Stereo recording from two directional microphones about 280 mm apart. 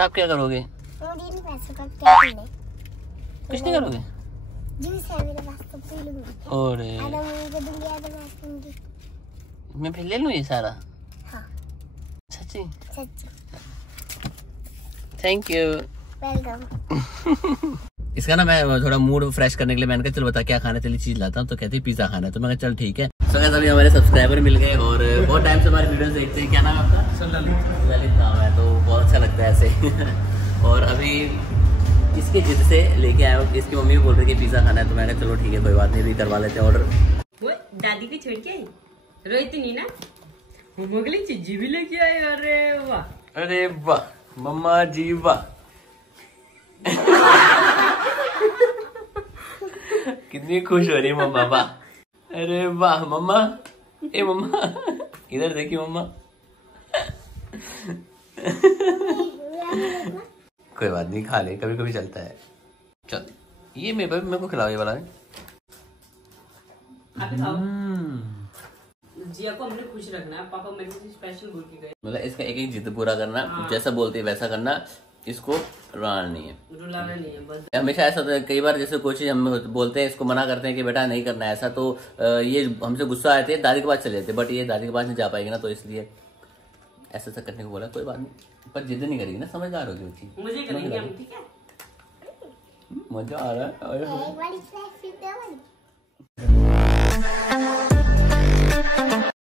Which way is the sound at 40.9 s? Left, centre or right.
Right.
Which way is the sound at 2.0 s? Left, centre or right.
Centre.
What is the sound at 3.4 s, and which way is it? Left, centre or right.
Speech, centre.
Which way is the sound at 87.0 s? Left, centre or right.
Centre.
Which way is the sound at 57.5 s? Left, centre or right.
Centre.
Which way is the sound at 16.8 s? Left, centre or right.
Centre.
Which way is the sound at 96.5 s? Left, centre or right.
Centre.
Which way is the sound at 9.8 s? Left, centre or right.
Centre.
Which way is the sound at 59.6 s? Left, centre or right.
Centre.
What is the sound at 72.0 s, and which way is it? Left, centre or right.
Speech, centre.